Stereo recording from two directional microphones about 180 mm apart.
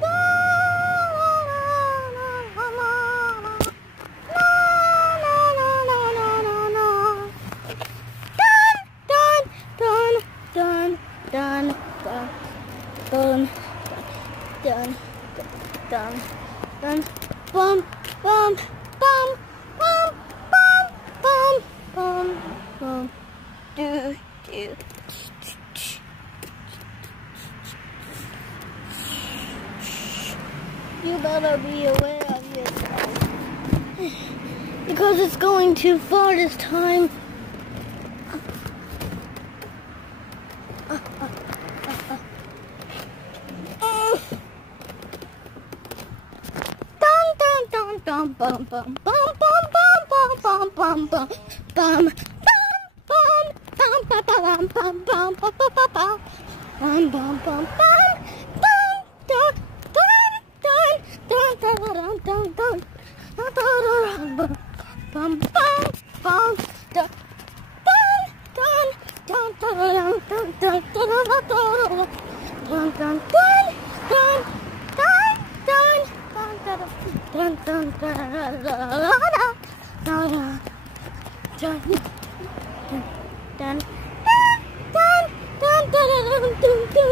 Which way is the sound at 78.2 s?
5° left (ahead or behind).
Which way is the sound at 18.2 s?
35° right (ahead or behind).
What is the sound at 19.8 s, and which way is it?
Bird, 20° right (ahead or behind).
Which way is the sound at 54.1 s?
45° right (ahead or behind).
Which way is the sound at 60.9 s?
45° right (ahead or behind).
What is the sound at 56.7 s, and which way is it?
A woman's voice, 45° right (ahead or behind).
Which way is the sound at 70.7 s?
30° right (ahead or behind).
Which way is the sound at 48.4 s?
25° right (ahead or behind).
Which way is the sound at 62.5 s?
15° right (ahead or behind).